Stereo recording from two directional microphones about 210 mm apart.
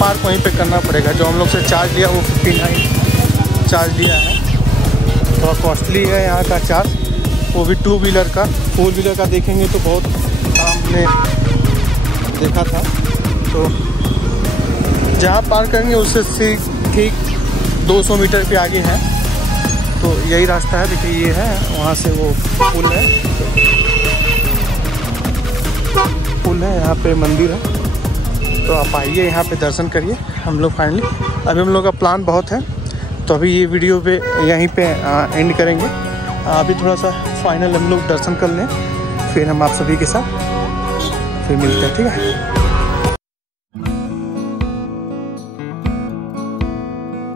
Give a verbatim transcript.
Park वहीं पे करना पड़ेगा। जो हम लोग से चार्ज लिया वो फिफ्टी नाइन चार्ज लिया है, थोड़ा तो कॉस्टली है यहाँ का चार्ज, वो भी टू व्हीलर का। फोर व्हीलर का देखेंगे तो बहुत हमने देखा था। तो जहाँ पार्क करेंगे उससे ठीक दो सौ मीटर पे आगे है, तो यही रास्ता है। देखिए ये है, वहाँ से वो पुल है, पुल है, यहाँ पे मंदिर है। तो आप आइए यहाँ पे दर्शन करिए। हम लोग फाइनली अभी हम लोग का प्लान बहुत है, तो अभी ये वीडियो पे यहीं पे एंड करेंगे। अभी थोड़ा सा फाइनल हम लोग दर्शन कर लें, फिर हम आप सभी के साथ फिर मिलते हैं, ठीक है।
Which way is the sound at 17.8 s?
20° left (ahead or behind).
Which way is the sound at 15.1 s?
30° left (ahead or behind).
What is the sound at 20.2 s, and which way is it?
Speech, 15° left (ahead or behind).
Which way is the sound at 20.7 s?
5° left (ahead or behind).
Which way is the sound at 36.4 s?
30° left (ahead or behind).